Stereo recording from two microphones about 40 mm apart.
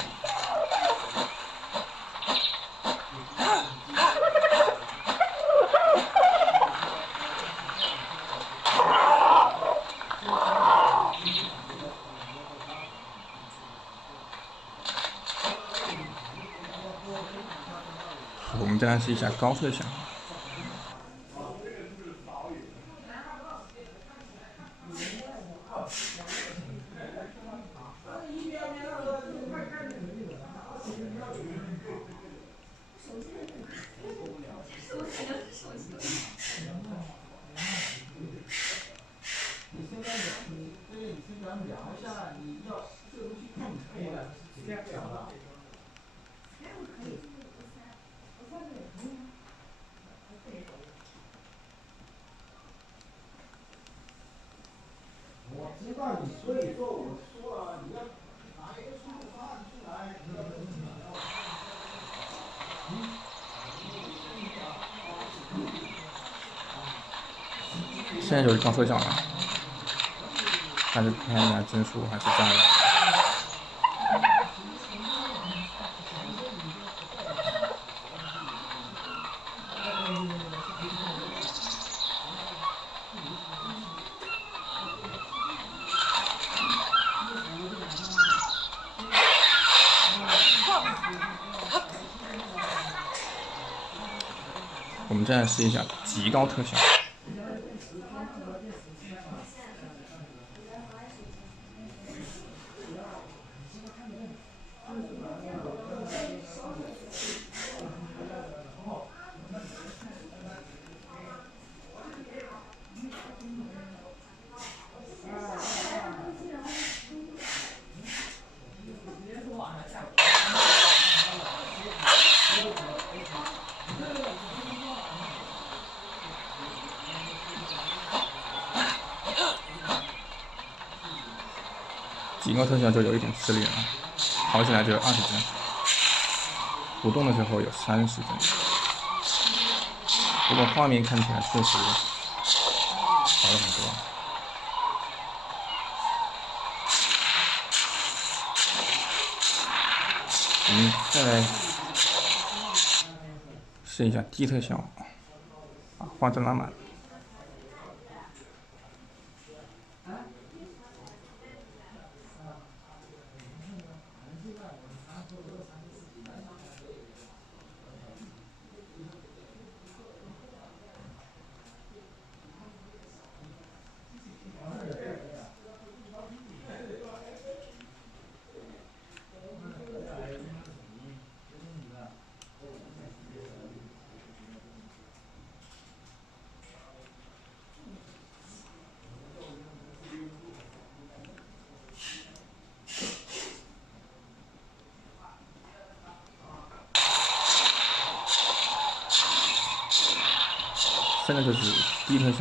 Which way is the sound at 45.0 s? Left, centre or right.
Centre.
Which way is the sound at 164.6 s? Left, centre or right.
Centre.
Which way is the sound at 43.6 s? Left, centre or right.
Centre.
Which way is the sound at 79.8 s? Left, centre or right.
Centre.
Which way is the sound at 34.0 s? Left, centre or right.
Centre.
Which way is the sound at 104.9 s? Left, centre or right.
Centre.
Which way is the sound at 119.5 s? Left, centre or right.
Centre.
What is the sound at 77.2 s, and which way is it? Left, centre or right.
Turkey, centre.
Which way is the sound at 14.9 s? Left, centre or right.
Centre.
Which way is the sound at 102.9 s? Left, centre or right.
Centre.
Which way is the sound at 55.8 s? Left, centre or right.
Centre.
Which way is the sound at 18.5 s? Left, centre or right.
Centre.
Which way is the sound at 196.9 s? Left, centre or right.
Centre.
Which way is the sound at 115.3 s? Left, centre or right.
Centre.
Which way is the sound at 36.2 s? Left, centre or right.
Centre.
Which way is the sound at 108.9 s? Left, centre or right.
Centre.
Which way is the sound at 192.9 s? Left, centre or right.
Centre.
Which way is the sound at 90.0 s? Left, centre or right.
Centre.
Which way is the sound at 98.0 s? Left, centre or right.
Centre.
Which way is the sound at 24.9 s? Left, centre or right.
Centre.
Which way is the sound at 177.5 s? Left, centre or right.
Left.